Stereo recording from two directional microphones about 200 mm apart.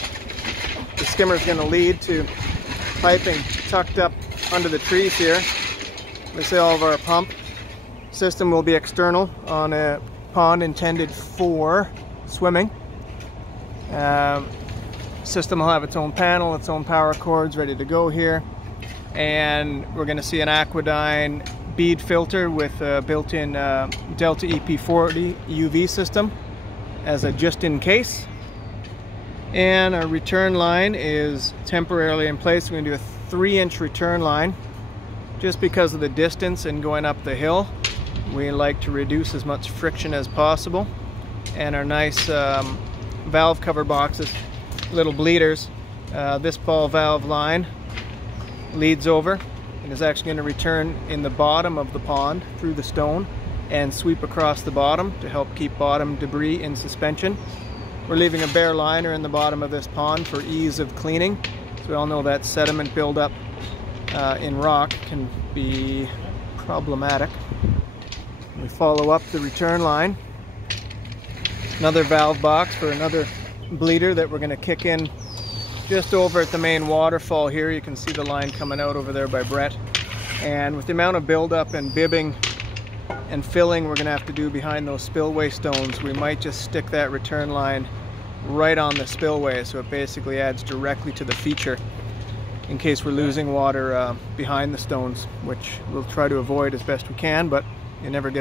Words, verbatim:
The skimmer is going to lead to piping tucked up under the trees here. They say all of our pump system will be external on a pond intended for swimming. Um, system will have its own panel, its own power cords ready to go here, and we're going to see an Aquadyne bead filter with a built-in uh, Delta E P forty U V system as a just in case. And our return line is temporarily in place. We're going to do a three inch return line just because of the distance and going up the hill. We like to reduce as much friction as possible. And our nice um, valve cover boxes, little bleeders. Uh, this ball valve line leads over and is actually going to return in the bottom of the pond through the stone and sweep across the bottom to help keep bottom debris in suspension. We're leaving a bare liner in the bottom of this pond for ease of cleaning. So we all know that sediment buildup uh, in rock can be problematic. We follow up the return line. Another valve box for another bleeder that we're going to kick in just over at the main waterfall here. You can see the line coming out over there by Brett. And with the amount of buildup and bibbing and filling we're going to have to do behind those spillway stones, we might just stick that return line right on the spillway, so it basically adds directly to the feature in case we're losing water uh, behind the stones, which we'll try to avoid as best we can, but you never get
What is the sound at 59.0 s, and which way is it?
Speech, 20° left (ahead or behind).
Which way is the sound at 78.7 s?
5° left (ahead or behind).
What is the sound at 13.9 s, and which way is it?
Speech, 10° left (ahead or behind).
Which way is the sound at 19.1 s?
Centre (ahead or behind).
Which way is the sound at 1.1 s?
15° left (ahead or behind).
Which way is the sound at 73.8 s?
15° left (ahead or behind).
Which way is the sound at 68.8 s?
15° left (ahead or behind).